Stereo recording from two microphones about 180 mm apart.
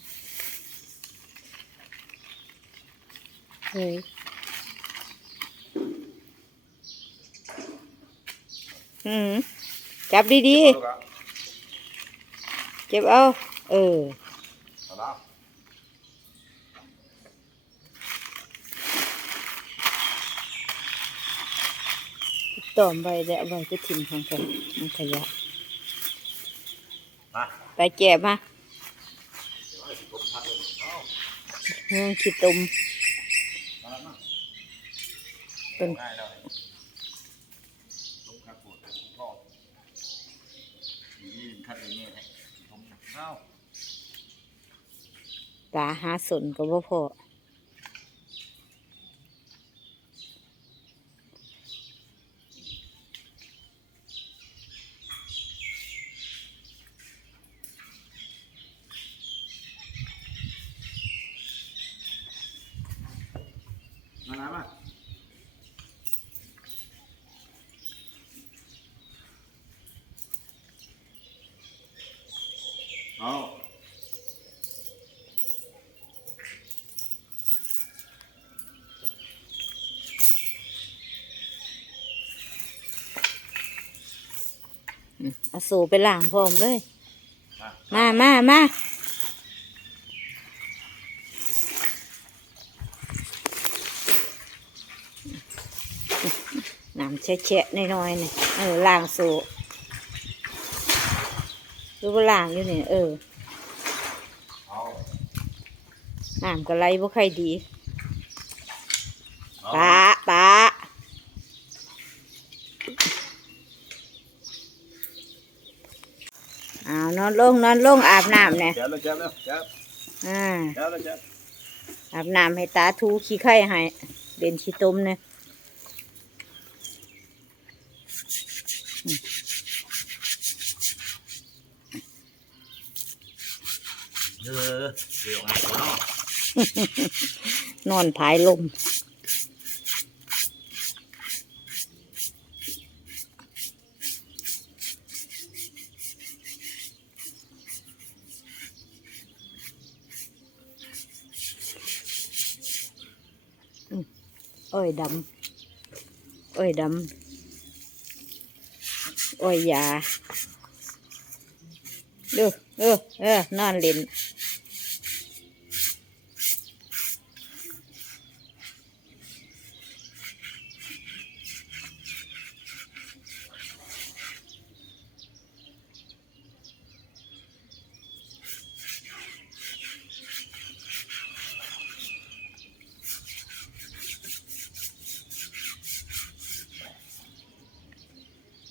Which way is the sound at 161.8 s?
15° left (ahead or behind).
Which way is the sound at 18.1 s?
10° left (ahead or behind).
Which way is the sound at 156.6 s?
Centre (ahead or behind).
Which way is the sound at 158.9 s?
10° left (ahead or behind).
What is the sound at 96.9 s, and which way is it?
Speech, 5° right (ahead or behind).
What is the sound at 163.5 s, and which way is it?
Speech, centre (ahead or behind).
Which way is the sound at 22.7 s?
Centre (ahead or behind).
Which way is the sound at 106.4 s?
Centre (ahead or behind).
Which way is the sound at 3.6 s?
10° left (ahead or behind).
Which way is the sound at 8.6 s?
Centre (ahead or behind).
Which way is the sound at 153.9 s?
10° left (ahead or behind).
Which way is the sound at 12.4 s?
10° left (ahead or behind).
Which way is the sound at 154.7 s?
15° left (ahead or behind).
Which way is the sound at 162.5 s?
Centre (ahead or behind).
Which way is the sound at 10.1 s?
Centre (ahead or behind).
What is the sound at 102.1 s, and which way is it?
Speech, 10° right (ahead or behind).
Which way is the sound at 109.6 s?
10° right (ahead or behind).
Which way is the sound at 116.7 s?
Centre (ahead or behind).